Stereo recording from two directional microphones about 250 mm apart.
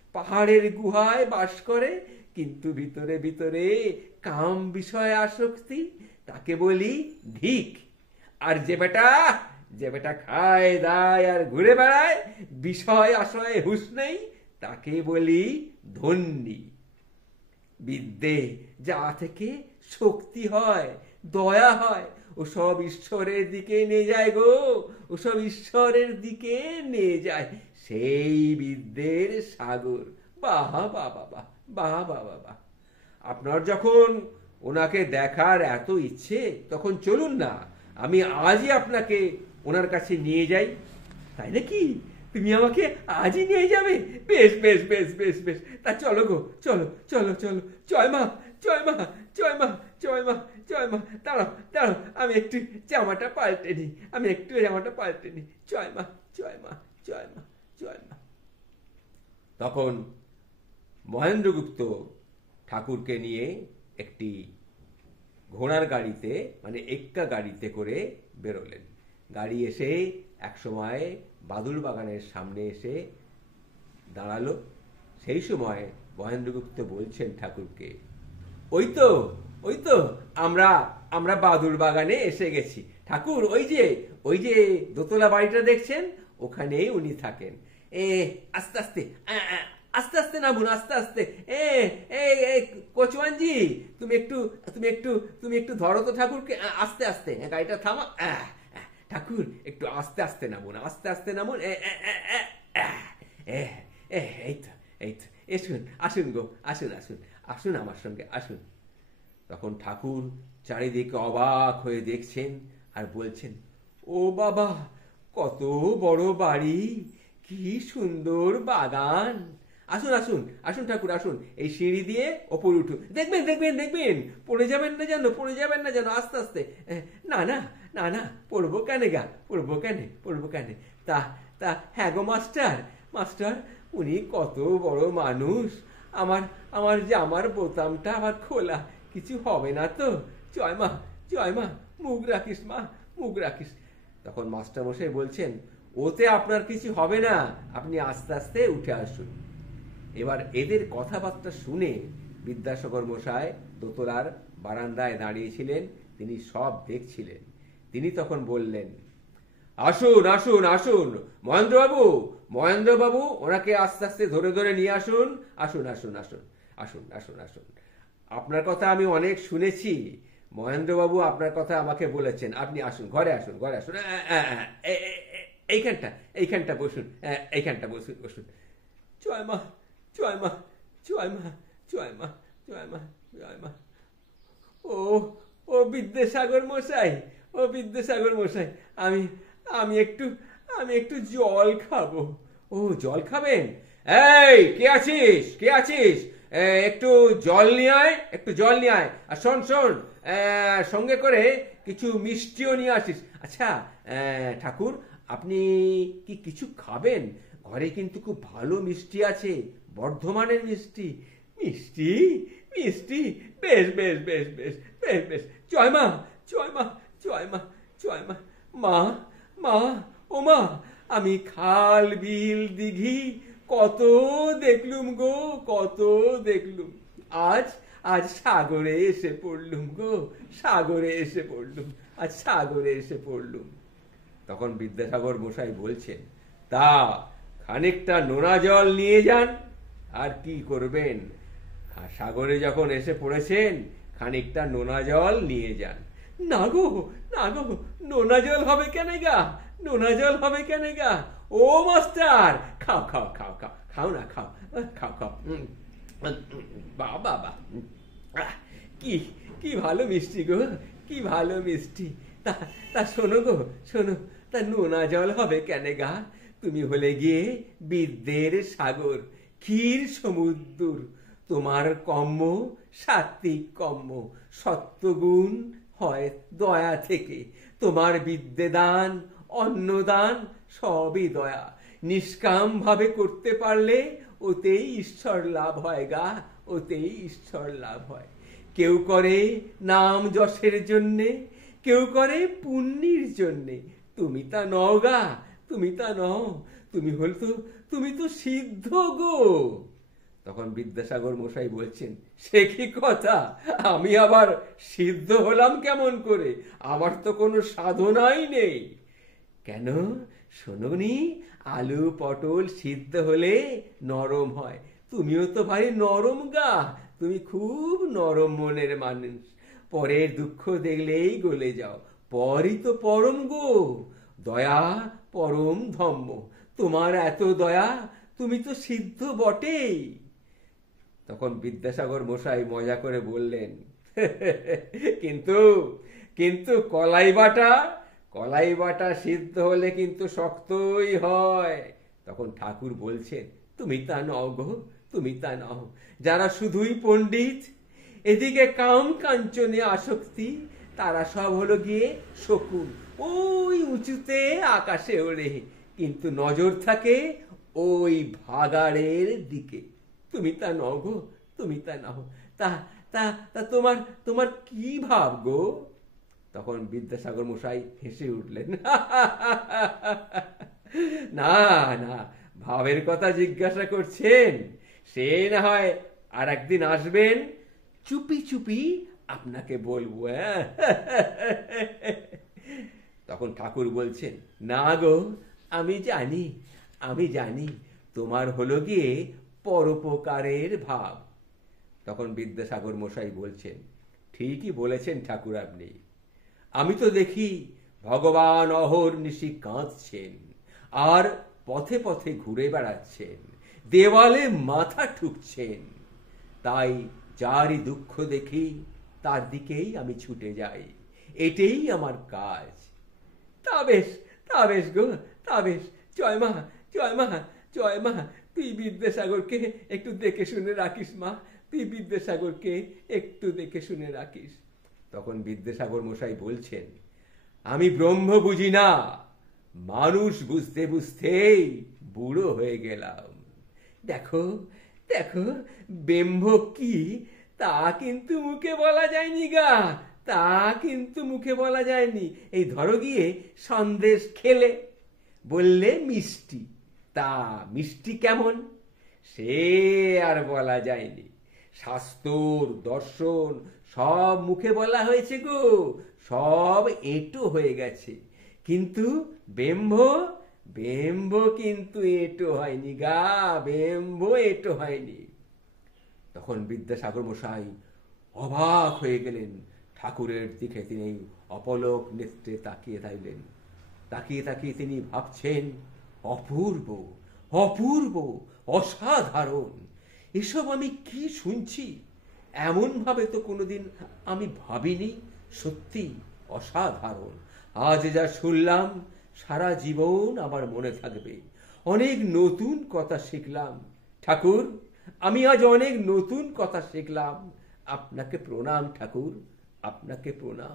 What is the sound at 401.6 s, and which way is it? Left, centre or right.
Speech, right.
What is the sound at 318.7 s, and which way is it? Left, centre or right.
A man's voice, right.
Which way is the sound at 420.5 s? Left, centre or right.
Right.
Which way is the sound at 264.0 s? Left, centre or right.
Right.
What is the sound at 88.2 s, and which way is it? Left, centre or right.
A woman's voice, right.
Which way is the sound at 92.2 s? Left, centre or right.
Right.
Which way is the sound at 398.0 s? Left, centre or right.
Right.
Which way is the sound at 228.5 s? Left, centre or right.
Right.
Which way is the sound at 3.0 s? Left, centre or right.
Right.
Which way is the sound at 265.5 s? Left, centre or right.
Right.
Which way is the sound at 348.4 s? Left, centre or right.
Right.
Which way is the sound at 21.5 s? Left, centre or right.
Right.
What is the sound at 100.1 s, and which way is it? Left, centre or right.
Speech, right.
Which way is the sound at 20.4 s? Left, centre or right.
Right.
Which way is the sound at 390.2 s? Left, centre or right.
Right.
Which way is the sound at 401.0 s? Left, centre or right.
Right.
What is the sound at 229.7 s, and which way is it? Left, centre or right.
A man's voice, right.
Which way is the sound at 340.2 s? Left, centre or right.
Right.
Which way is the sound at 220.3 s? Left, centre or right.
Right.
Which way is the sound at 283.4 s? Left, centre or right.
Right.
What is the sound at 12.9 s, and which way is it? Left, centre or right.
Speech, right.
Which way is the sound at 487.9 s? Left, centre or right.
Right.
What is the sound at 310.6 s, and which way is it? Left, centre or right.
Speech, right.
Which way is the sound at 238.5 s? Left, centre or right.
Right.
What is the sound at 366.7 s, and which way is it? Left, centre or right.
Speech, right.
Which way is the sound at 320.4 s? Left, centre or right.
Right.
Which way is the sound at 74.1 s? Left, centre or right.
Right.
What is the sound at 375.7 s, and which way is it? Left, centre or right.
A man's voice, right.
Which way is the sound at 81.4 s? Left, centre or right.
Right.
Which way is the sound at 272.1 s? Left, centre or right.
Right.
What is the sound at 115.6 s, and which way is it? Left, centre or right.
Speech, right.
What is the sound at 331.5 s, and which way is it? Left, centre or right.
A man's voice, right.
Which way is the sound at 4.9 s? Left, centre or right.
Right.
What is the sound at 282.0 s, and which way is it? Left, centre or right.
Speech, centre.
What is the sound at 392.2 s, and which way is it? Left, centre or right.
A man's voice, right.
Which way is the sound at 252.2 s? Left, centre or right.
Right.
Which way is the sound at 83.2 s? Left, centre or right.
Right.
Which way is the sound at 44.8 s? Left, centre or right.
Right.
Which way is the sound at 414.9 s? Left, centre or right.
Right.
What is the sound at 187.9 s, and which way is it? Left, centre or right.
Speech, right.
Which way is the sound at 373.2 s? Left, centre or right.
Right.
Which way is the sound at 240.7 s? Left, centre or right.
Right.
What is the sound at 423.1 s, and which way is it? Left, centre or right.
Speech, right.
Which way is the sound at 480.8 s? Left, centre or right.
Centre.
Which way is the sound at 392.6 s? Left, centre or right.
Right.